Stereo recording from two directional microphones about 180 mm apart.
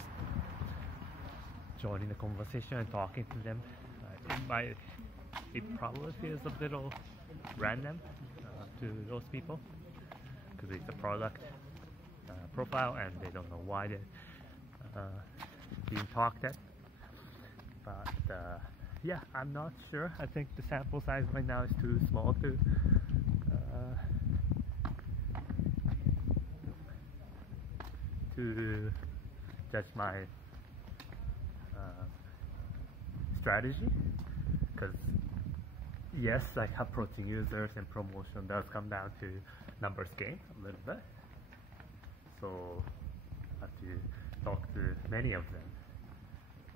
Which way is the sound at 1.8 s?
5° left (ahead or behind).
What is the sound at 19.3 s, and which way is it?
Speech, 10° left (ahead or behind).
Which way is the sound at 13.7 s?
10° left (ahead or behind).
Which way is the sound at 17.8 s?
Centre (ahead or behind).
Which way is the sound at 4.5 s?
5° left (ahead or behind).